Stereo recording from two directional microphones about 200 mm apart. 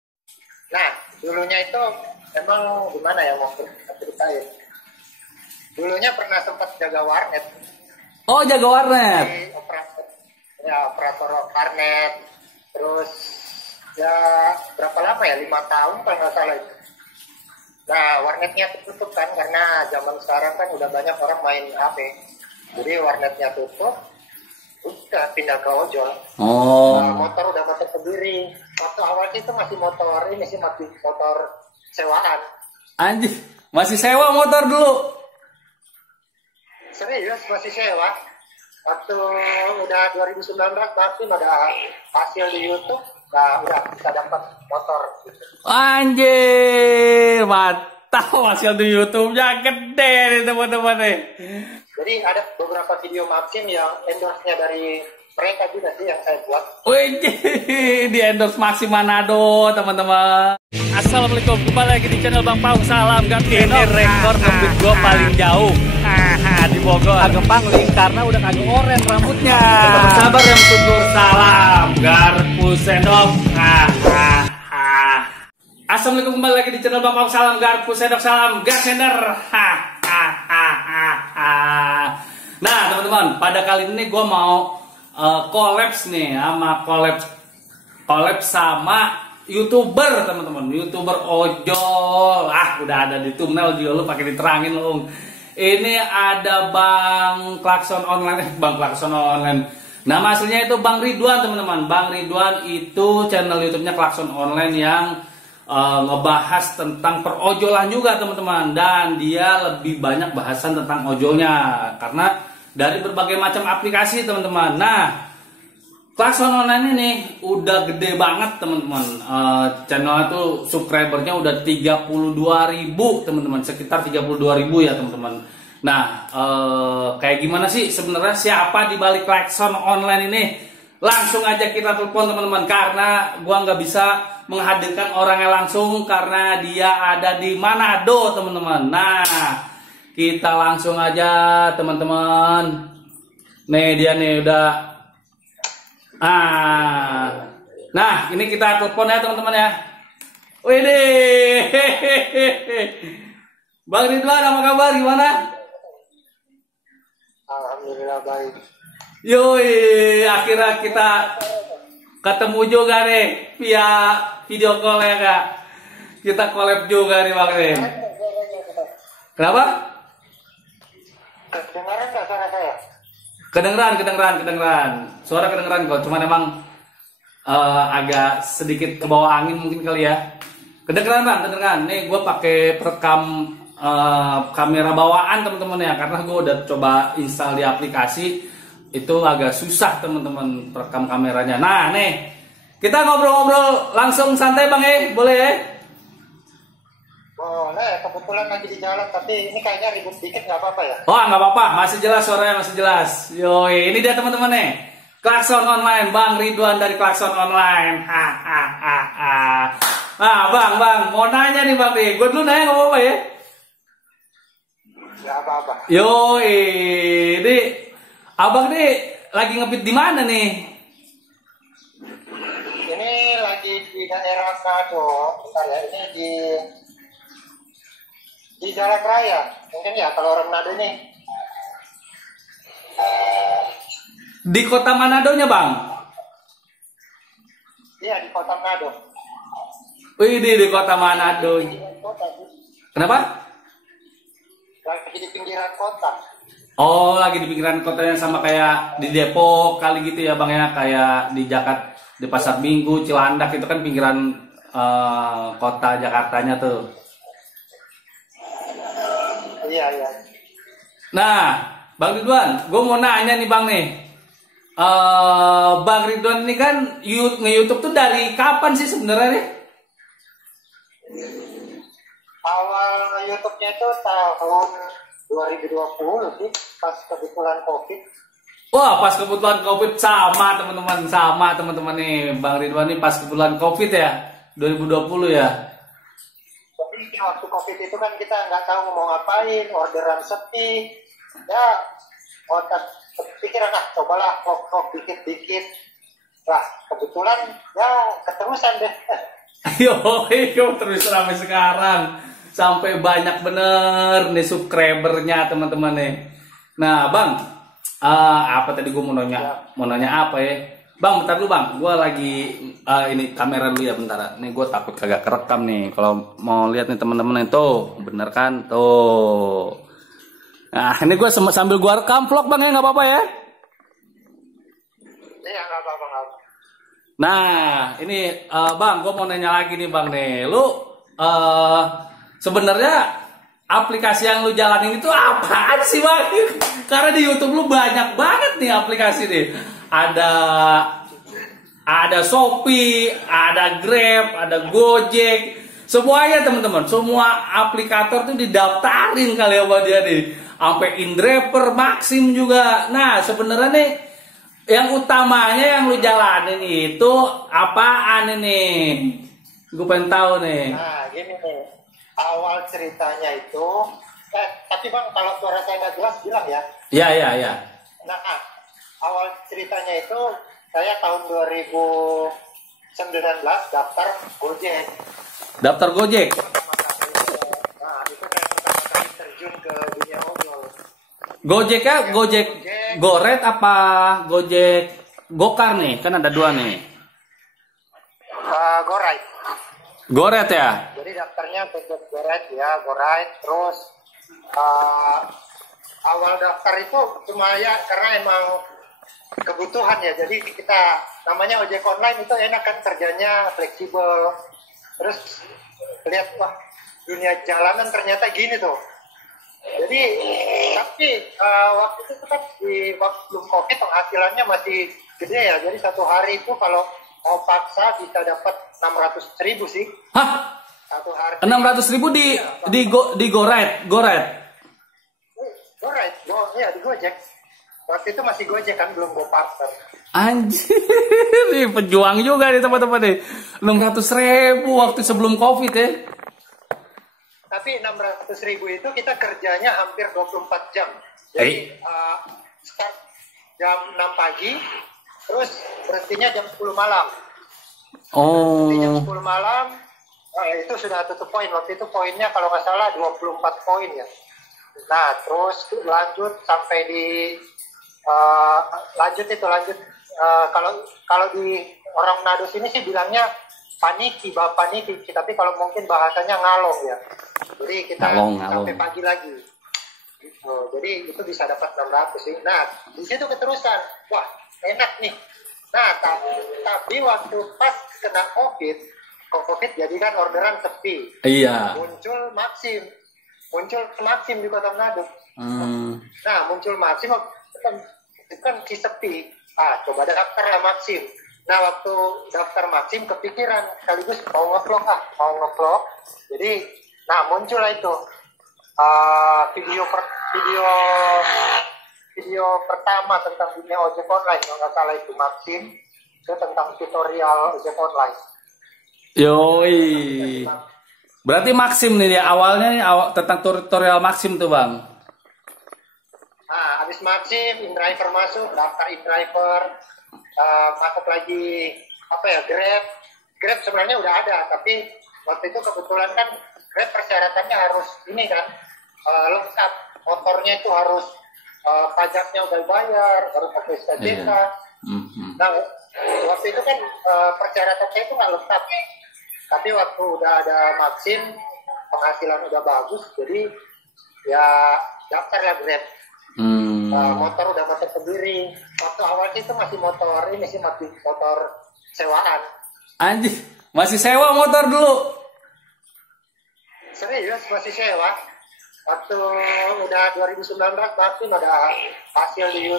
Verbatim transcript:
Nah, dulunya itu emang gimana ya mau ceritain. Dulunya pernah sempat jaga warnet. Oh, jaga warnet. Jadi, operator, ya operator warnet. Terus ya berapa lama ya? Lima tahun kalau nggak salah itu. Nah, warnetnya tutup kan karena zaman sekarang kan udah banyak orang main H P. Jadi warnetnya tutup, udah pindah ke ojol. Oh. Nah, motor udah motor sendiri. Waktu awal itu masih motor ini sih masih motor sewaan. Anjir, masih sewa motor dulu? Serius masih sewa. Waktu udah dua ribu sembilan belas tapi ada hasil di YouTube, nah udah bisa dapat motor. Gitu. Anjir, mantap hasil di YouTube-nya gede nih teman-teman nih. Jadi ada beberapa video Maxim yang endorse-nya dari mereka juga sih yang saya buat. Wih, di endorse Maxim Manado teman-teman. Assalamualaikum, kembali lagi di channel Bang Pau. Salam ganti. Ini rekor ngebit gue paling jauh di Bogor. Agak pangling karena udah kagak oren rambutnya. Tetap sabar yang tunggu. Salam garpu sendok. Assalamualaikum, kembali lagi di channel Bang Pau. Salam garpu sendok, salam garsender. Nah teman-teman, pada kali ini gue mau uh, collabs nih sama collabs collabs sama YouTuber teman-teman, YouTuber ojol. Ah, udah ada di thumbnail juga lu pakai diterangin lu. Ini ada Bang Klakson Online, Bang Klakson Online. Nama aslinya itu Bang Ridwan teman-teman. Bang Ridwan itu channel YouTube-nya Klakson Online yang Uh, ngebahas tentang perojolan juga teman-teman, dan dia lebih banyak bahasan tentang ojolnya karena dari berbagai macam aplikasi teman-teman. Nah, Klakson Online ini udah gede banget teman-teman. Uh, channel itu subscribernya udah tiga puluh dua ribu teman-teman, sekitar tiga puluh dua ribu ya teman-teman. Nah, uh, kayak gimana sih sebenarnya siapa di balik Klakson Online ini? Langsung aja kita telepon teman-teman, karena gua nggak bisa menghadirkan orangnya langsung karena dia ada di Manado teman-teman. Nah, kita langsung aja teman-teman. Nih dia nih udah. Ah, nah ini kita telepon ya teman-teman ya. Widih, Bang Ridwan apa kabar, gimana? Alhamdulillah baik. Yoi, akhirnya kita ketemu juga nih via video call ya kak. Kita collab juga nih Bang nih. Kenapa? Kedengeran nggak suara saya? Kedengeran, kedengeran, kedengeran. Suara kedengeran kok, cuman emang uh, agak sedikit ke bawah angin mungkin kali ya. Kedengeran Bang, kedengeran. Nih gue pakai perekam uh, kamera bawaan teman-teman ya, karena gue udah coba install di aplikasi. Itu agak susah teman-teman perekam kameranya. Nah nih kita ngobrol-ngobrol langsung santai Bang eh, boleh ya? Boleh, kebetulan lagi di jalan tapi ini kayaknya ribut dikit nggak apa-apa ya? Oh nggak apa-apa, masih jelas suaranya, masih jelas. Yoi, ini dia teman-teman nih, Klakson Online, Bang Ridwan dari Klakson Online. Hahaha. Nah Bang, Bang mau nanya nih Bang nih, gue dulu nanya nggak apa-apa ya? Nggak apa-apa. Yoi, ini Abang nih lagi ngebit di mana nih? Ini lagi di daerah Kado, bentar ya, ini di di Jalan Raya, mungkin ya kalau orang Manado nih. Di kota Manadonya Bang? Iya di kota Manado. Wih di, di kota Manado. Kenapa? Lagi di pinggiran kota. Oh, lagi di pinggiran kotanya sama kayak di Depok kali gitu ya Bang ya, kayak di Jakarta, di Pasar Minggu, Cilandak itu kan pinggiran uh, kota Jakartanya tuh. Iya, iya. Nah, Bang Ridwan, gue mau nanya nih Bang nih. Uh, Bang Ridwan ini kan nge-YouTube tuh dari kapan sih sebenarnya nih? Awal YouTube-nya itu tahun dua ribu dua puluh sih, pas kebetulan COVID. Wah, pas kebetulan COVID sama teman-teman, sama teman-teman nih, Bang Ridwan nih pas kebetulan COVID ya, dua ribu dua puluh ya. Tapi waktu COVID itu kan kita nggak tahu mau ngapain, orderan sepi, ya otak pikiran ah, cobalah vlog-vlog dikit-dikit. Wah, kebetulan ya keterusan deh. Yo, yo terus sampai sekarang, sampai banyak bener nih subscribernya teman-teman nih. Nah bang, uh, apa tadi gue mau nanya, ya. mau nanya apa ya? Bang, bentar dulu bang, gue lagi uh, ini kamera dulu ya bentar. Nih gue takut kagak kerekam nih. Kalau mau lihat nih teman-teman itu, bener kan? Tuh. Nah ini gue sambil gue rekam vlog bang ya, nggak apa-apa ya? Iya nggak apa-apa. Nah, ini uh, bang, gue mau nanya lagi nih bang nih, lu uh, sebenarnya aplikasi yang lu jalanin itu apaan sih bang? Karena di YouTube lu banyak banget nih aplikasi nih, ada ada Shopee, ada Grab, ada Gojek, semuanya teman-teman, semua aplikator tuh didaftarin kali ya sama dia nih, sampai InDriver, Maxim juga. Nah, sebenarnya nih yang utamanya yang lu jalanin itu apaan ini? Gue pengen tahu nih. Nah gini nih, awal ceritanya itu, eh, tapi bang kalau suara saya nggak jelas bilang ya. Iya iya iya. Nah awal ceritanya itu saya tahun dua ribu sembilan belas daftar Gojek. Daftar Gojek. Nah itu kayak pertama kali terjun ke dunia ojol. Gojeknya Gojek, Gojek Goret apa Gojek Gokar nih? Kan ada dua nih. Uh, Goret. Goret ya? Jadi daftarnya Gojek Goret ya, Goret. Terus uh, awal daftar itu cuma ya karena emang kebutuhan ya. Jadi kita namanya ojek online itu enak kan, kerjanya fleksibel. Terus lihat wah dunia jalanan ternyata gini tuh. Jadi tapi uh, waktu itu kan di waktu belum COVID penghasilannya masih gede ya. Jadi satu hari itu kalau mau paksa bisa dapat enam ratus ribu sih. Hah? Satu hari. enam ratus ribu di ya, di go, di Goret, Goret. Goret, go, ya di Gojek. Waktu itu masih Gojek kan, belum GoPartner. Anjir, nih pejuang juga nih teman-teman nih. enam ratus ribu waktu sebelum COVID ya. Tapi enam ratus ribu itu kita kerjanya hampir dua puluh empat jam. Jadi hey. uh, start jam enam pagi, terus berhentinya jam sepuluh malam. Oh. Berhenti jam sepuluh malam, uh, itu sudah tutup poin. Waktu itu poinnya kalau nggak salah dua puluh empat poin ya. Nah, terus lanjut sampai di uh, lanjut itu lanjut. Uh, kalau kalau di orang Manado sini sih bilangnya paniki, bah paniki, tapi kalau mungkin bahasanya ngalong ya. Jadi kita ngalong, sampai ngalong. Pagi lagi. Gitu. Jadi itu bisa dapat enam ratus sih. Nah, di situ keterusan. Wah, enak nih. Nah, tapi, tapi waktu pas kena COVID, COVID jadi kan orderan sepi. Iya. Muncul Maxim. Muncul Maxim di Kota Manado. Hmm. Nah, muncul Maxim itu kan, itu kan sepi. Ah, coba daftar Maxim. Nah, waktu daftar Maxim kepikiran sekaligus mau nge-vlog ah, mau nge-vlog. Jadi, nah muncul lah itu uh, video per, video video pertama tentang dunia ojek online, kalau nggak salah itu Maxim, itu tentang tutorial ojek online. Yoi. Berarti Maxim nih ya awalnya nih, awal, tentang tutorial Maxim tuh bang. Nah, habis Maxim, InDriver masuk, daftar InDriver. Uh, masuk lagi apa ya Grab, Grab sebenarnya udah ada, tapi waktu itu kebetulan kan Grab persyaratannya harus ini kan uh, lengkap, motornya itu harus uh, pajaknya udah bayar, harus pakai S K J K. Yeah. Mm-hmm. Nah waktu itu kan uh, persyaratannya itu nggak lengkap, tapi waktu udah ada Maxim, penghasilan udah bagus, jadi ya daftar lah Grab. Hmm. Uh, motor udah motor sendiri. Waktu awal itu masih motor ini sih masih motor sewaan. Anjir, masih sewa motor dulu? Serius masih sewa. Waktu udah dua ribu sembilan belas masih ada hasil di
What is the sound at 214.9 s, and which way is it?
Speech, 20° left (ahead or behind).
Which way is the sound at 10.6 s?
55° left (ahead or behind).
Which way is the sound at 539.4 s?
50° left (ahead or behind).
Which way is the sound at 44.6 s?
5° left (ahead or behind).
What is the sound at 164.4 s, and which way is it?
Speech, 5° right (ahead or behind).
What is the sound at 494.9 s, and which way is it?
Speech, 10° left (ahead or behind).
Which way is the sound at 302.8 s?
Centre (ahead or behind).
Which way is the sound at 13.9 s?
50° left (ahead or behind).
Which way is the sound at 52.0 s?
50° left (ahead or behind).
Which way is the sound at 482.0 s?
50° left (ahead or behind).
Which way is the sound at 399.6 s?
50° left (ahead or behind).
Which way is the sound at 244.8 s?
20° left (ahead or behind).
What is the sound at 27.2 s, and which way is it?
Speech, 50° left (ahead or behind).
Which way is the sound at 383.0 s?
10° left (ahead or behind).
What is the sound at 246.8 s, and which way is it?
Speech, centre (ahead or behind).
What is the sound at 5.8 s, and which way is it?
Speech, 50° left (ahead or behind).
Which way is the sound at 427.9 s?
55° left (ahead or behind).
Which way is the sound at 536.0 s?
50° left (ahead or behind).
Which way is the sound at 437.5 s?
50° left (ahead or behind).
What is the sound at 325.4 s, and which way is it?
Radio, 10° left (ahead or behind).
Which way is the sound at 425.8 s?
55° left (ahead or behind).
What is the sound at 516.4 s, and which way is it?
A man's voice, 60° left (ahead or behind).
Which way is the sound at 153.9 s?
5° right (ahead or behind).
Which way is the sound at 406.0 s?
50° left (ahead or behind).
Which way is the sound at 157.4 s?
20° left (ahead or behind).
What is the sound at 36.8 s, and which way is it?
Speech, 55° left (ahead or behind).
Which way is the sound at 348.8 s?
Centre (ahead or behind).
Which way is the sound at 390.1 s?
Centre (ahead or behind).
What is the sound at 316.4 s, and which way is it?
A man's voice, 10° right (ahead or behind).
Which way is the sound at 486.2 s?
50° left (ahead or behind).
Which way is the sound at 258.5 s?
20° left (ahead or behind).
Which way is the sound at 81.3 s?
5° right (ahead or behind).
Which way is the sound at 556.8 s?
50° left (ahead or behind).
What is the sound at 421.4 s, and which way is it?
A man's voice, 10° left (ahead or behind).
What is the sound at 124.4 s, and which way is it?
Speech, 5° right (ahead or behind).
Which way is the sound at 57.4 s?
Centre (ahead or behind).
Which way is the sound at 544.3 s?
45° left (ahead or behind).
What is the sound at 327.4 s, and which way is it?
Speech, 45° right (ahead or behind).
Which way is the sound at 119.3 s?
5° right (ahead or behind).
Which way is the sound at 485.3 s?
15° left (ahead or behind).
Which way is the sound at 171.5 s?
20° left (ahead or behind).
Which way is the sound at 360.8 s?
30° left (ahead or behind).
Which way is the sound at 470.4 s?
55° left (ahead or behind).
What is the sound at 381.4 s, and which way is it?
Speech, 5° right (ahead or behind).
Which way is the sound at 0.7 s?
50° left (ahead or behind).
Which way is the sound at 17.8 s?
50° left (ahead or behind).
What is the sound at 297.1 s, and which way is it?
Speech, 20° left (ahead or behind).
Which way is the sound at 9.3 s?
50° left (ahead or behind).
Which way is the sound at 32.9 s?
5° left (ahead or behind).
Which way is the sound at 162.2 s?
Centre (ahead or behind).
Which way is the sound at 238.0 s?
20° left (ahead or behind).